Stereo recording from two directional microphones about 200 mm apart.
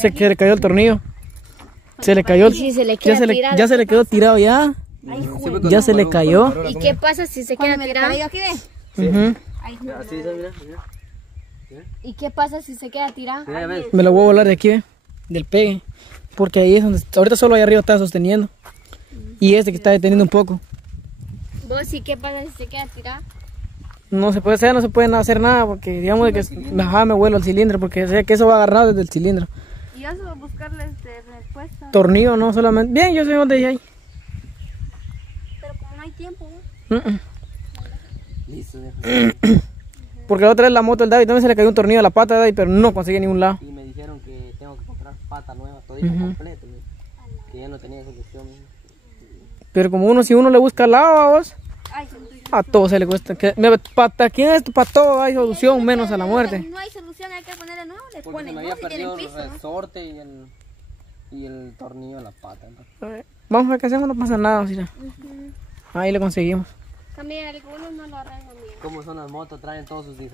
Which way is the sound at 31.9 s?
15° right (ahead or behind).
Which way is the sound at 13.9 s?
30° right (ahead or behind).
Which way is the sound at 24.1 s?
10° right (ahead or behind).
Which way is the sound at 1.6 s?
Centre (ahead or behind).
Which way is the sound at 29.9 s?
5° left (ahead or behind).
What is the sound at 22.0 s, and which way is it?
Speech, 30° right (ahead or behind).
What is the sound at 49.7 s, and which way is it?
Speech, 10° right (ahead or behind).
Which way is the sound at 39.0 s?
15° right (ahead or behind).